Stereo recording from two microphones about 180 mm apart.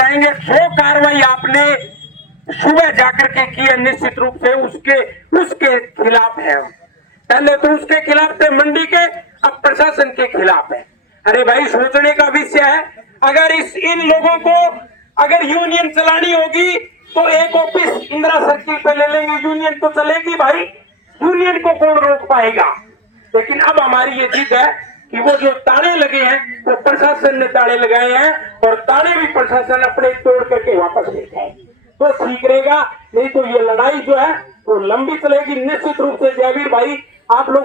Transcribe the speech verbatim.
जाएंगे। जो कार्रवाई आपने सुबह जाकर के की है निश्चित रूप से उसके उसके खिलाफ है। पहले तो उसके खिलाफ थे मंडी के, अब प्रशासन के खिलाफ है। अरे भाई सोचने का विषय है। अगर इस इन लोगों को अगर यूनियन चलानी होगी तो एक ऑफिस इंदिरा सर्किल पे ले लेंगे, यूनियन तो चलेगी भाई, यूनियन को कौन रोक पाएगा। लेकिन अब हमारी ये जिद है कि वो जो ताले लगे हैं वो प्रशासन ने ताले लगाए हैं और ताले भी प्रशासन अपने तोड़ करके वापस ले जाए तो ठीक रहेगा। नहीं तो ये लड़ाई जो है वो लंबी चलेगी निश्चित रूप से। जयवीर भाई आप लोग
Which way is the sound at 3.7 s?
60° left (ahead or behind).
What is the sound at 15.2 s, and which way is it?
A man's voice, 45° left (ahead or behind).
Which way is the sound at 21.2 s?
10° right (ahead or behind).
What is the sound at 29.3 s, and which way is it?
A man's voice, 25° right (ahead or behind).